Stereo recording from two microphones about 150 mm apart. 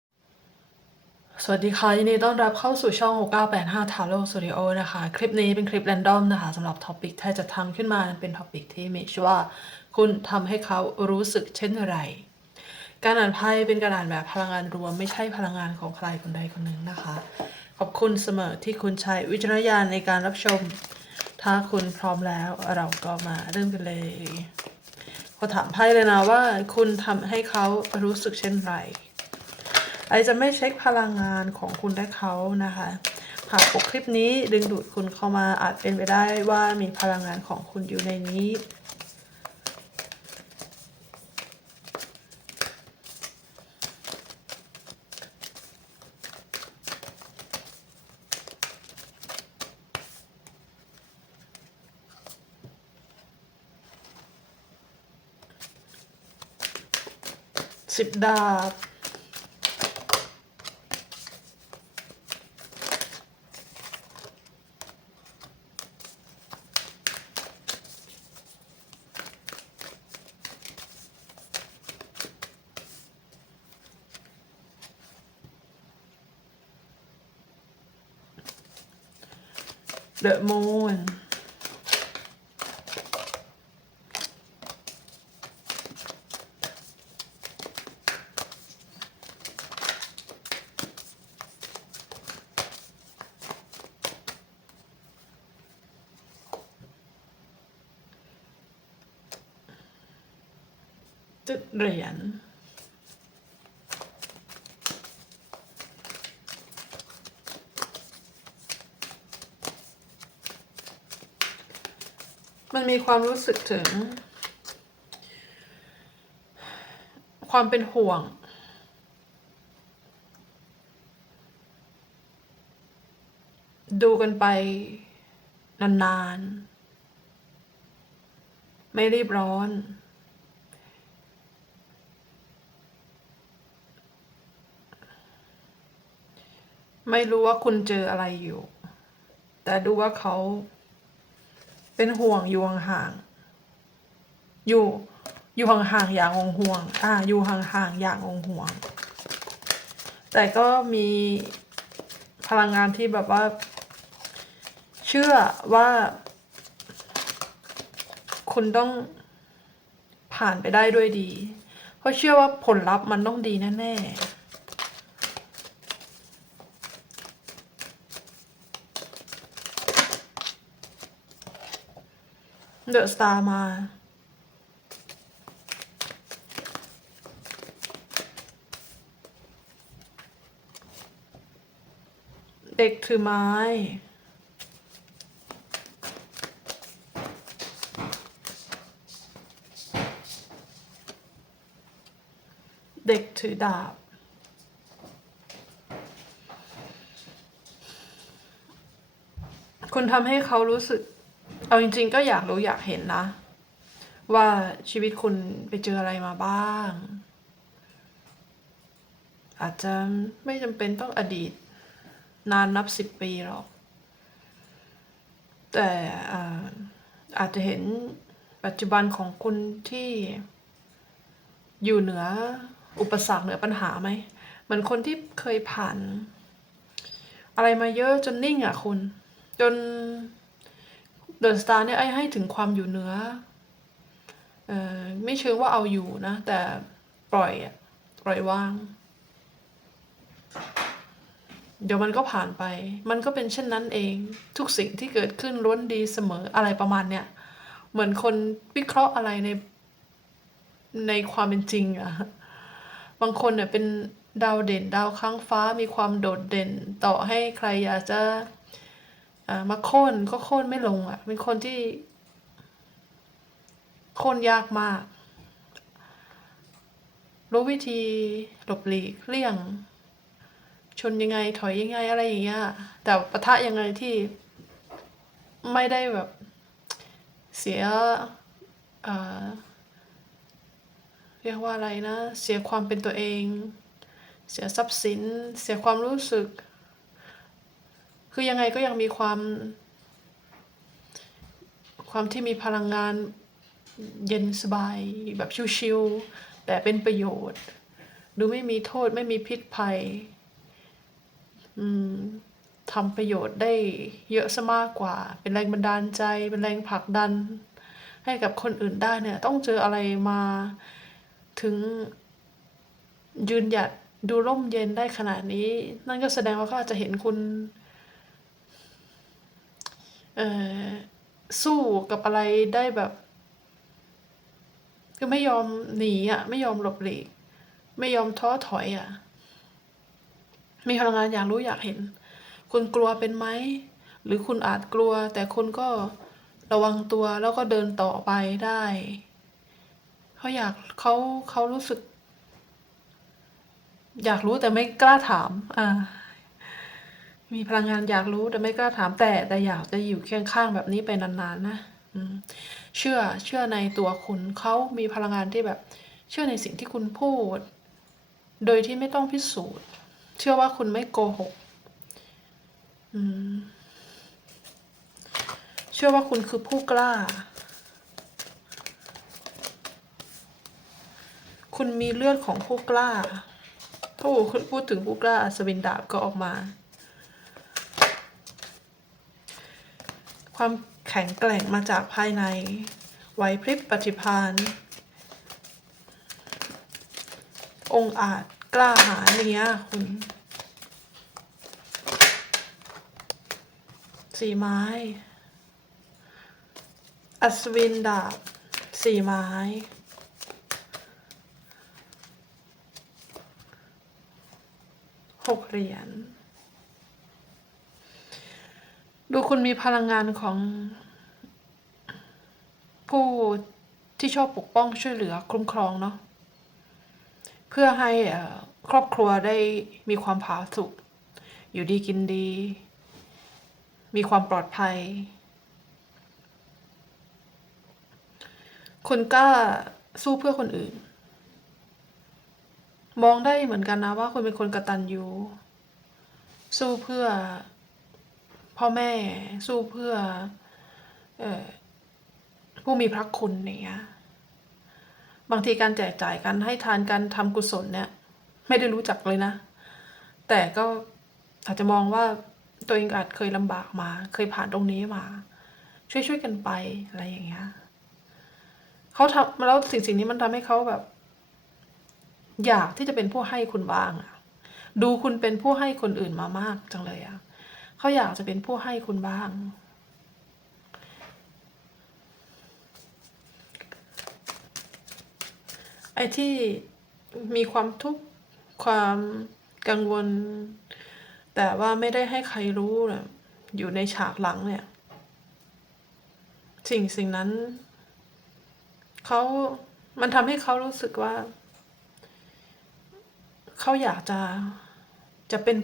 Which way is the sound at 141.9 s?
15° left (ahead or behind).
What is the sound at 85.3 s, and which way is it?
Shuffling cards, 25° left (ahead or behind).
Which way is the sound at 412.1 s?
5° left (ahead or behind).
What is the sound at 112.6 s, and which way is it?
Speech, 15° left (ahead or behind).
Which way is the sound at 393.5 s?
10° left (ahead or behind).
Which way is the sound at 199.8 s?
15° left (ahead or behind).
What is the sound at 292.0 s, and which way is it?
Speech, 5° left (ahead or behind).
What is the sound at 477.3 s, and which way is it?
A woman's voice, 5° left (ahead or behind).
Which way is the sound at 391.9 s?
20° left (ahead or behind).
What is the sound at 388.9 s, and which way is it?
Speech, 15° left (ahead or behind).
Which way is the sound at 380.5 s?
5° left (ahead or behind).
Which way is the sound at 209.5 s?
10° left (ahead or behind).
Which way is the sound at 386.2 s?
20° left (ahead or behind).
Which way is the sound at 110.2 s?
25° left (ahead or behind).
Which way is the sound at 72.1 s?
30° left (ahead or behind).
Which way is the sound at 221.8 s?
10° left (ahead or behind).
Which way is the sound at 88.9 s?
25° left (ahead or behind).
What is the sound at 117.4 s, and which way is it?
A woman's voice, 10° left (ahead or behind).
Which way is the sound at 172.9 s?
10° left (ahead or behind).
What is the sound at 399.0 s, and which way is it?
Speech, centre (ahead or behind).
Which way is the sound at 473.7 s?
20° left (ahead or behind).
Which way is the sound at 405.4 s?
15° left (ahead or behind).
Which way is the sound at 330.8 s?
10° left (ahead or behind).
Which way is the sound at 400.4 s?
20° left (ahead or behind).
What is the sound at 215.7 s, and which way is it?
Speech, 10° left (ahead or behind).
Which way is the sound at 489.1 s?
5° left (ahead or behind).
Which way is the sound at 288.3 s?
5° left (ahead or behind).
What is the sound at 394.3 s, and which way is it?
Speech, 5° left (ahead or behind).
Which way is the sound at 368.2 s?
20° left (ahead or behind).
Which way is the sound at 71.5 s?
20° left (ahead or behind).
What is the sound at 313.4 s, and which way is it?
Speech, 5° left (ahead or behind).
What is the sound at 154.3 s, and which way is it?
Shuffling cards, 15° left (ahead or behind).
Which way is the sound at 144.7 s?
15° left (ahead or behind).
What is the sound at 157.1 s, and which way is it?
Shuffling cards, 25° left (ahead or behind).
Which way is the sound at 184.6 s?
10° left (ahead or behind).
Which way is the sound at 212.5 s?
10° left (ahead or behind).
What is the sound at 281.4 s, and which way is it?
Speech, 5° left (ahead or behind).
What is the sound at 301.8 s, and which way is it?
Speech, centre (ahead or behind).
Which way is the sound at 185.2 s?
25° left (ahead or behind).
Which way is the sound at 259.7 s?
5° left (ahead or behind).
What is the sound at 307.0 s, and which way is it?
Speech, 5° left (ahead or behind).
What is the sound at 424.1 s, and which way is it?
A woman's voice, 5° left (ahead or behind).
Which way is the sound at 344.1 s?
Centre (ahead or behind).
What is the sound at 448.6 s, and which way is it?
Speech, 10° left (ahead or behind).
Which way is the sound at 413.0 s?
5° left (ahead or behind).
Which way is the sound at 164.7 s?
25° left (ahead or behind).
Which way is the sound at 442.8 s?
10° left (ahead or behind).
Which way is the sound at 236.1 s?
5° left (ahead or behind).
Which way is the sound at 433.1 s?
5° left (ahead or behind).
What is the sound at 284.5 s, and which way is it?
Speech, 5° left (ahead or behind).